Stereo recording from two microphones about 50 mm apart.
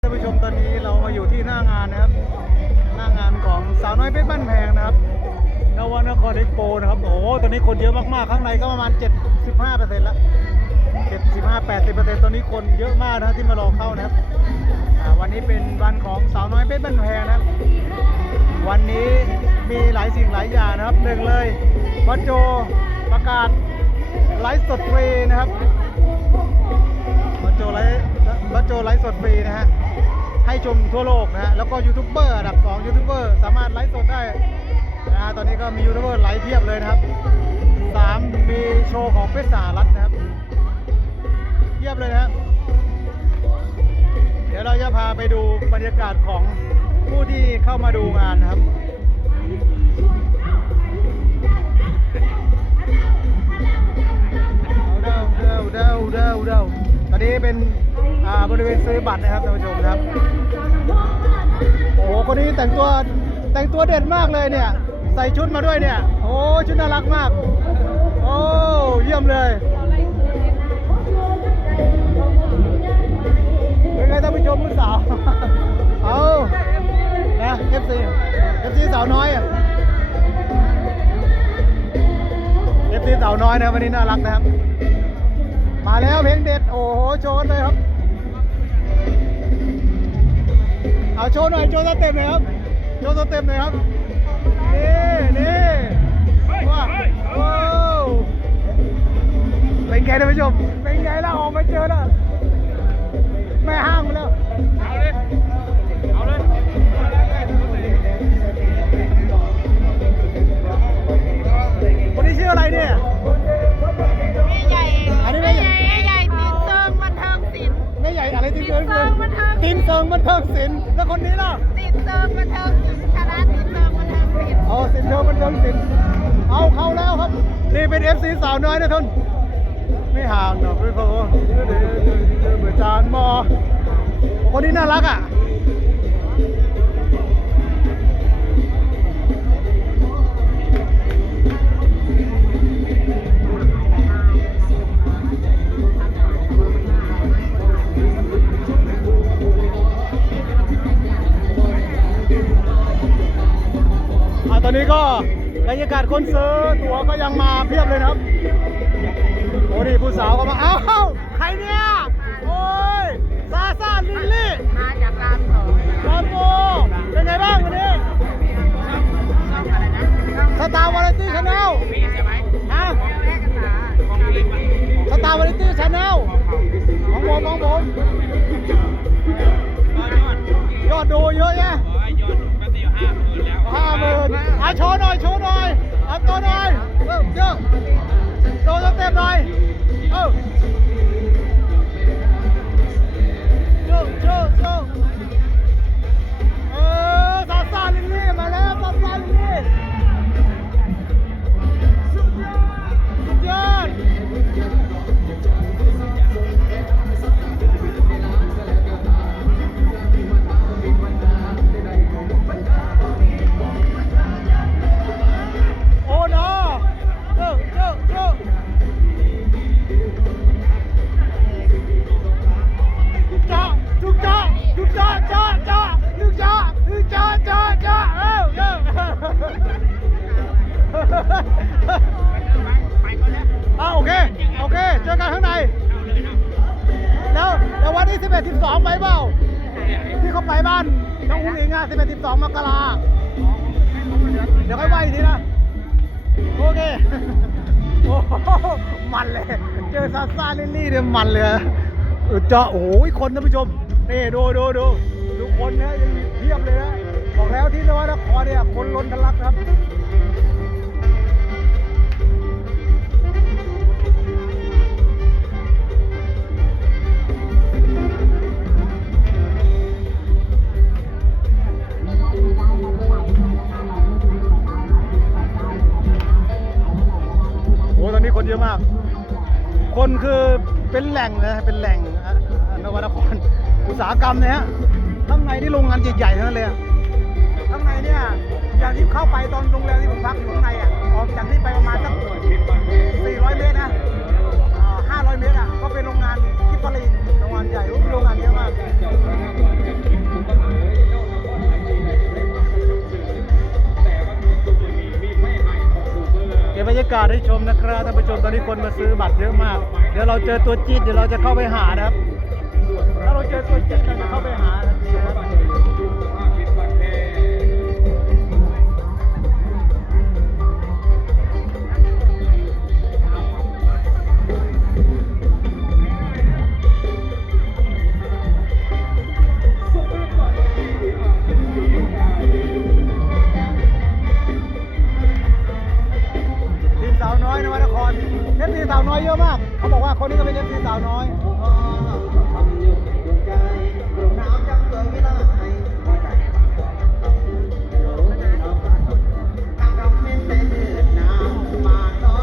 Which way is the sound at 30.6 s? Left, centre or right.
Right.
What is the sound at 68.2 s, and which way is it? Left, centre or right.
Speech, right.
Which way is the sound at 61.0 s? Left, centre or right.
Centre.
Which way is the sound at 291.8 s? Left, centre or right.
Centre.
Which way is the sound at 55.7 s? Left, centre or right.
Right.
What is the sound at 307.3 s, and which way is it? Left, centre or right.
Speech, right.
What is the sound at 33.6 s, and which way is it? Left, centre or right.
Speech, right.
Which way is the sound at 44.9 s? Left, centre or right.
Centre.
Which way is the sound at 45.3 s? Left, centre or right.
Centre.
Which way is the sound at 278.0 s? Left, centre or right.
Right.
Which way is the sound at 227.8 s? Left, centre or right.
Right.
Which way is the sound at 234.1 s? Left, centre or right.
Centre.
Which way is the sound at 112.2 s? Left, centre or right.
Right.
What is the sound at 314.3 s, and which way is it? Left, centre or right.
Music, centre.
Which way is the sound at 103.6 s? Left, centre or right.
Right.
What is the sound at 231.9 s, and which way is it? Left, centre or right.
Music, right.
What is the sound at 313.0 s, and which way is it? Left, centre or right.
Music, right.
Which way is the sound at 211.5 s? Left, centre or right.
Centre.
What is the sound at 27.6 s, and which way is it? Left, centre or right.
Music, left.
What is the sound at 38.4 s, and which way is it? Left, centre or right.
Music, right.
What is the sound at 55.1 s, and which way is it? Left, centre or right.
Music, right.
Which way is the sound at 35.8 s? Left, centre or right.
Right.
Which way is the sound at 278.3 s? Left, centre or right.
Right.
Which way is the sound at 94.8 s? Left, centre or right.
Right.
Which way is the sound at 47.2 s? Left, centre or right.
Right.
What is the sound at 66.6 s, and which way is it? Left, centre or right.
Speech, right.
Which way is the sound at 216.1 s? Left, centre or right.
Right.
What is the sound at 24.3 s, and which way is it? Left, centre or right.
Speech, centre.